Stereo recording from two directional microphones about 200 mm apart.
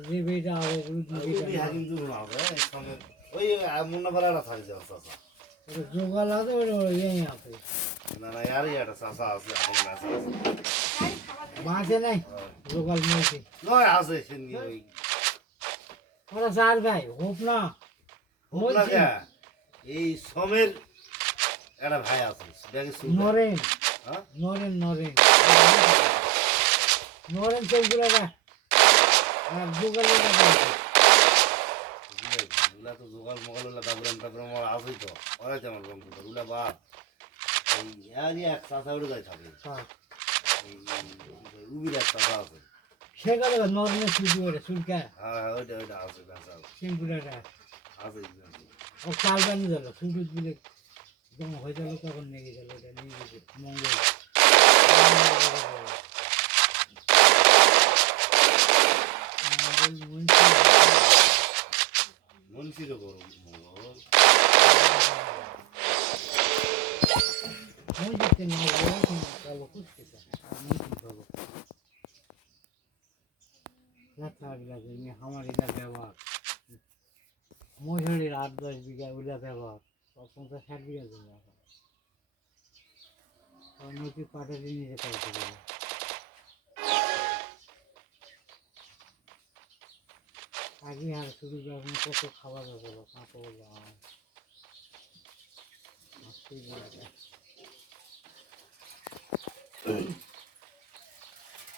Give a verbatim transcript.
জিবিটা আরো জিবিটা কিন্তু হবে এখানে ওই মুন্নাপাড়াটা থাকে যা চাচা জোগাল আছে ওই ওই আছে না না यार এটা চাচা আছে আপন আছে বাঁচে নাই জোগাল মইছে নয় আছে সিনি ওই ওরা চার ভাই হোপ না হোপ না কে এই সমের একটা ভাই আছে দেখে শুন নরেন হ্যাঁ নরেন নরেন নরেন চৌগুলা না আর জোগালে না উলা তো জোগাল মোগাললা দাবরান তারপরে আমার আসই তো ওরা আমার কম্পিউটার উলা বাদ এই ইয়ারি এক চাচা উড়ে যায় থাকে হ্যাঁ এই উবির এক চাচা আছে সেখানে নরনে শুরু করে শুনকা হ্যাঁ ওইটা ওইটা আছে চাচা সিম্পুলটা আছে ও কালবানি গেল শুরু দিলে দম হয়ে গেল তখন নিয়ে গেল এটা নিয়ে গেছে মঙ্গল মুন্সিরও গরম মঙ্গল ওই যেতে না ওরকম কালো কুচকেছে মুন্সি ভালো রাত লাগে নি আমার এটা ব্যবহার মহিলার আট দশ বিঘা ওইটা ব্যবহার পঞ্চাশ ষাট বিঘা জমি নদী পাটাটি নিজে করতে পারে আগে আর শুরু যখন কত খাবার হলো কাঁপড়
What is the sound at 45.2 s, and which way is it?
Speech, 40° left (ahead or behind).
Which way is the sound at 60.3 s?
55° right (ahead or behind).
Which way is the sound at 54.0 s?
50° right (ahead or behind).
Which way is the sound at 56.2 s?
55° right (ahead or behind).